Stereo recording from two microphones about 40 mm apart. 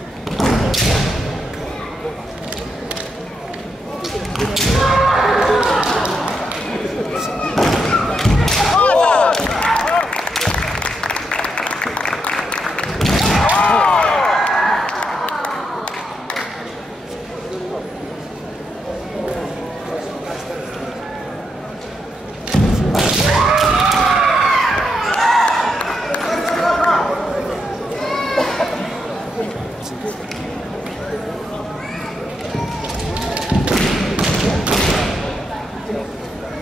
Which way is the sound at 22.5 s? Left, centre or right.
Centre.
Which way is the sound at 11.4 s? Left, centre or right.
Left.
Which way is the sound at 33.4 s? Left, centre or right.
Right.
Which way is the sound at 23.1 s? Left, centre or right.
Centre.